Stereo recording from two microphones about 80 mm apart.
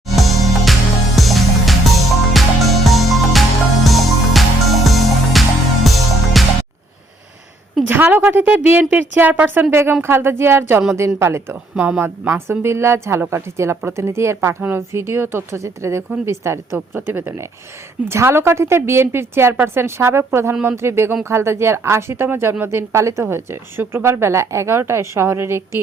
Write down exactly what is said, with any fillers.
ঝালকাঠিতে বিএনপির চেয়ারপারসন বেগম খালেদা জিয়ার জন্মদিন পালিত। মোহাম্মদ মাসুম বিল্লাহ, ঝালকাঠি জেলা প্রতিনিধি, এর পাঠানো ভিডিও তথ্যচিত্রে দেখুন বিস্তারিত প্রতিবেদনে। ঝালকাঠিতে বিএনপির চেয়ারপারসন সাবেক প্রধানমন্ত্রী বেগম খালেদা জিয়ার আশিতম জন্মদিন পালিত হয়েছে। শুক্রবার বেলা এগারোটায় শহরের একটি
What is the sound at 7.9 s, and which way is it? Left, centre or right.
A woman's voice, right.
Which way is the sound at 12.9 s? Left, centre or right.
Right.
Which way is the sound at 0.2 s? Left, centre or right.
Centre.